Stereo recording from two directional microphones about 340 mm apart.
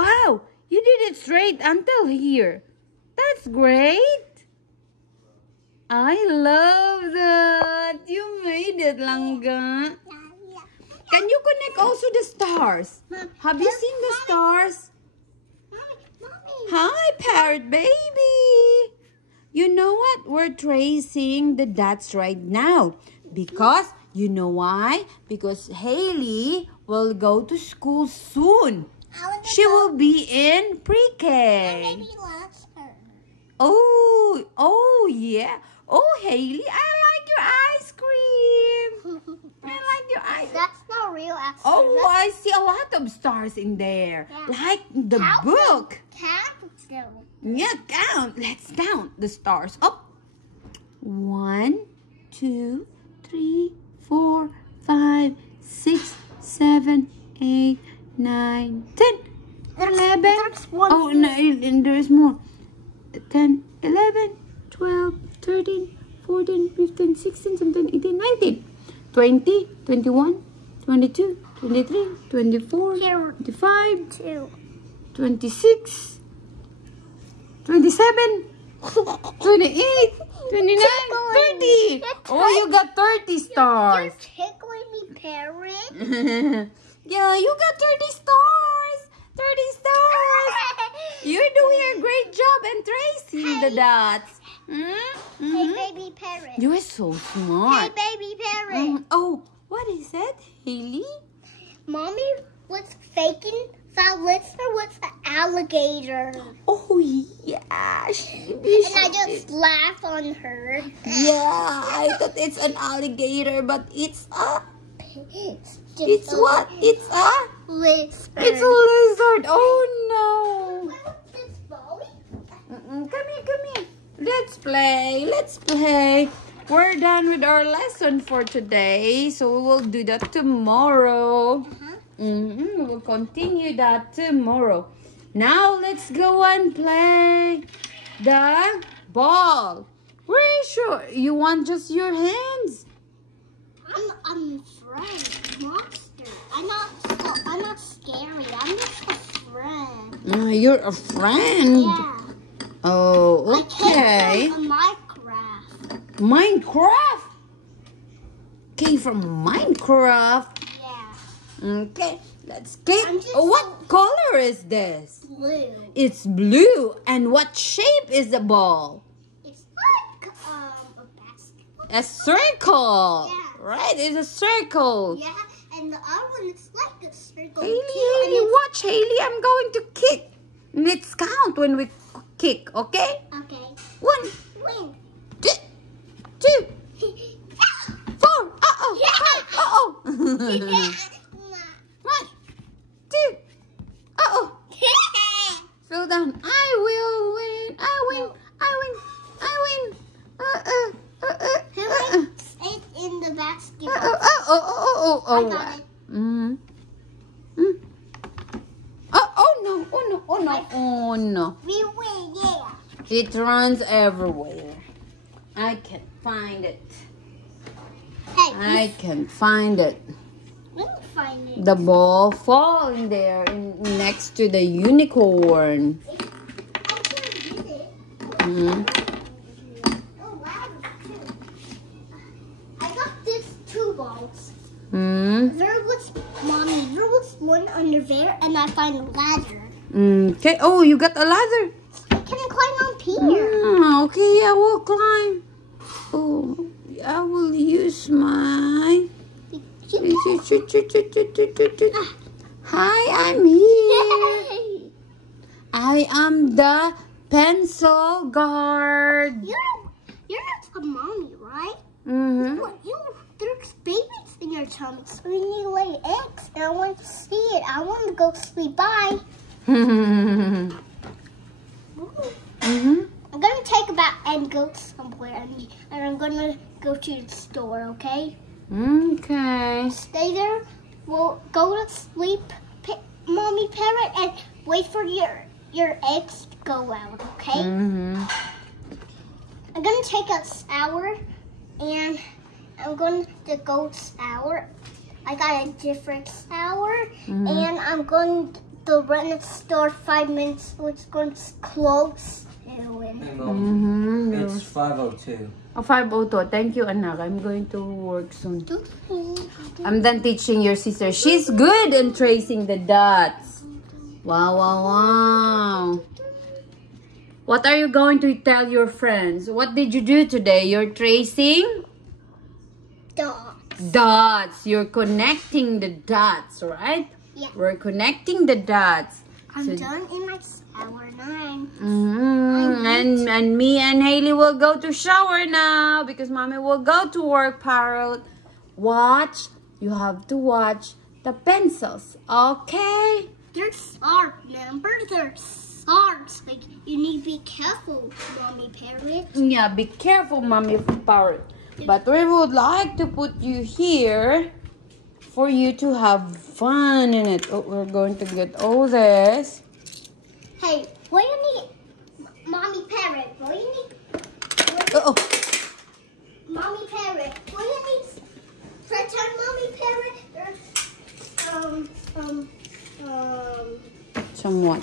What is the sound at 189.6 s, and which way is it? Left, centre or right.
Laughter, centre.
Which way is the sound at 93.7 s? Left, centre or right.
Left.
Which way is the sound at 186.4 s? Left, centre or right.
Centre.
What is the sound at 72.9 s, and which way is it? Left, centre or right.
A child's voice, centre.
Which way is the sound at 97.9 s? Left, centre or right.
Centre.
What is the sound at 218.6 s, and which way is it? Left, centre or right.
A woman's voice, left.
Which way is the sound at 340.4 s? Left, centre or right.
Centre.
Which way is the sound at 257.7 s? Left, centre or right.
Centre.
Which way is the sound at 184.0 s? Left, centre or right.
Centre.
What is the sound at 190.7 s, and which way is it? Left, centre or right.
Baby laughter, centre.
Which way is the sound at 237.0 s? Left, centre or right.
Right.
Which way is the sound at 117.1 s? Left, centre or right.
Centre.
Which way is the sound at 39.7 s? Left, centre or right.
Left.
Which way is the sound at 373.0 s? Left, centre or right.
Left.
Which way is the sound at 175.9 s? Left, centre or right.
Centre.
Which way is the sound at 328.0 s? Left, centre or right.
Centre.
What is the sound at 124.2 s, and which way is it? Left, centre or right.
A woman's voice, centre.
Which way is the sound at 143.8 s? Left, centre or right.
Centre.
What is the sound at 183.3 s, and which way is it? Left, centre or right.
Music, centre.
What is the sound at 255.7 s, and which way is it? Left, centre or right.
A woman's voice, centre.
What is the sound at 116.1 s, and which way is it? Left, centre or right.
Speech, centre.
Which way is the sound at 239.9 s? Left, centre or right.
Centre.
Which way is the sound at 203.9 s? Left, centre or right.
Centre.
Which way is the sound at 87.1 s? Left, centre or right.
Centre.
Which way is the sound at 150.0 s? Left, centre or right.
Centre.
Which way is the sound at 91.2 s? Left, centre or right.
Centre.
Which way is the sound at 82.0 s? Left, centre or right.
Centre.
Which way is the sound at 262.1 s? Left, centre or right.
Centre.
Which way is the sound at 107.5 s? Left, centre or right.
Centre.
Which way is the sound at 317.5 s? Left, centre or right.
Centre.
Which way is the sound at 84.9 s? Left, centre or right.
Centre.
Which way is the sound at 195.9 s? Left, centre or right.
Centre.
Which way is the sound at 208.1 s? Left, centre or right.
Centre.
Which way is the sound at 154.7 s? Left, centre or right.
Centre.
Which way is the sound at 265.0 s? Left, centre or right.
Centre.